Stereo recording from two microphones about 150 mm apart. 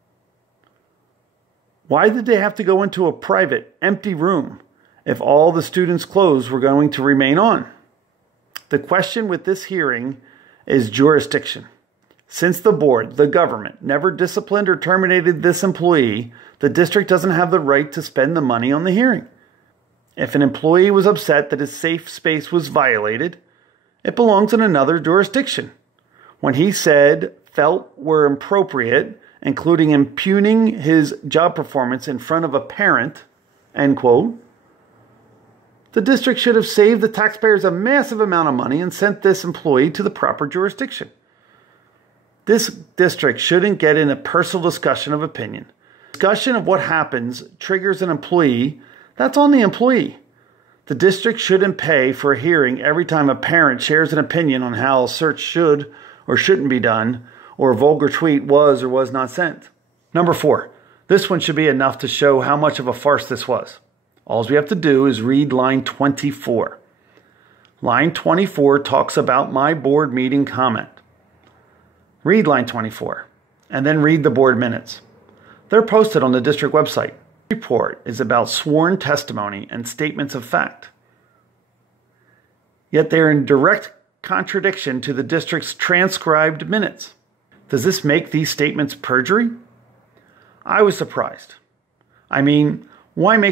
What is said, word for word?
Why did they have to go into a private, empty room if all the students' clothes were going to remain on? The question with this hearing is jurisdiction. Since the board, the government, never disciplined or terminated this employee, the district doesn't have the right to spend the money on the hearing. If an employee was upset that his safe space was violated, it belongs in another jurisdiction. When he said, felt were appropriate, including impugning his job performance in front of a parent, end quote, the district should have saved the taxpayers a massive amount of money and sent this employee to the proper jurisdiction. This district shouldn't get in a personal discussion of opinion. Discussion of what happens triggers an employee, that's on the employee. The district shouldn't pay for a hearing every time a parent shares an opinion on how a search should or shouldn't be done, or a vulgar tweet was or was not sent. Number four, this one should be enough to show how much of a farce this was. All we have to do is read line twenty-four. Line twenty-four talks about my board meeting comment. Read line twenty-four, and then read the board minutes. They're posted on the district website. The report is about sworn testimony and statements of fact. Yet they're in direct contradiction to the district's transcribed minutes. Does this make these statements perjury? I was surprised. I mean, why make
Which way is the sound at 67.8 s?
15° right (ahead or behind).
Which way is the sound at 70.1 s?
15° right (ahead or behind).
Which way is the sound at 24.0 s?
25° right (ahead or behind).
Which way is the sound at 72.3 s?
15° right (ahead or behind).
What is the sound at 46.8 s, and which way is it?
Speech, 25° right (ahead or behind).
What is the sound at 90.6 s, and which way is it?
Speech, 15° right (ahead or behind).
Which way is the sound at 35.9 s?
25° right (ahead or behind).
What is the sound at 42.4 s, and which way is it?
Speech, 20° right (ahead or behind).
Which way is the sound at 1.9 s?
30° right (ahead or behind).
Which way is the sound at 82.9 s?
15° right (ahead or behind).